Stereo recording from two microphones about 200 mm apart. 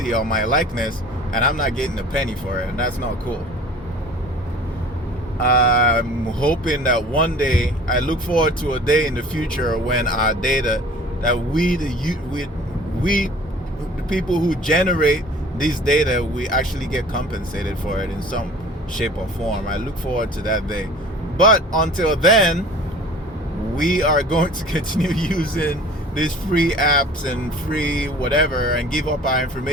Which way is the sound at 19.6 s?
45° left (ahead or behind).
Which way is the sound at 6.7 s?
40° left (ahead or behind).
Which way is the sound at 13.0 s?
45° left (ahead or behind).